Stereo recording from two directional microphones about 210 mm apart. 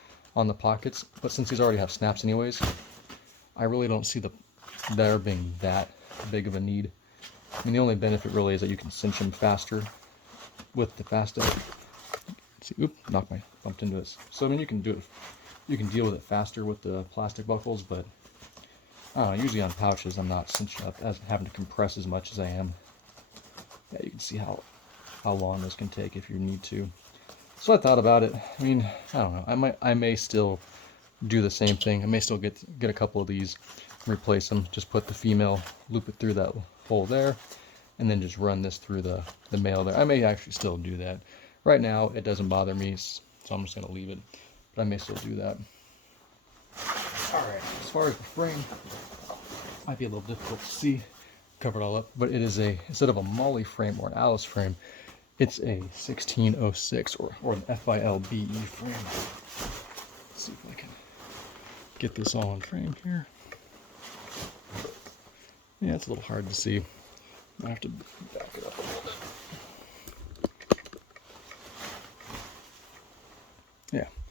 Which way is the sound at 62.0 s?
40° left (ahead or behind).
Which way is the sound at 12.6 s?
40° left (ahead or behind).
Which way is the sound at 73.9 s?
40° left (ahead or behind).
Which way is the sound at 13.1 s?
55° left (ahead or behind).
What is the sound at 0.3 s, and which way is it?
Speech, 55° left (ahead or behind).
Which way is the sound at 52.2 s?
55° left (ahead or behind).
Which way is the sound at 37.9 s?
55° left (ahead or behind).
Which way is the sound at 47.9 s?
50° left (ahead or behind).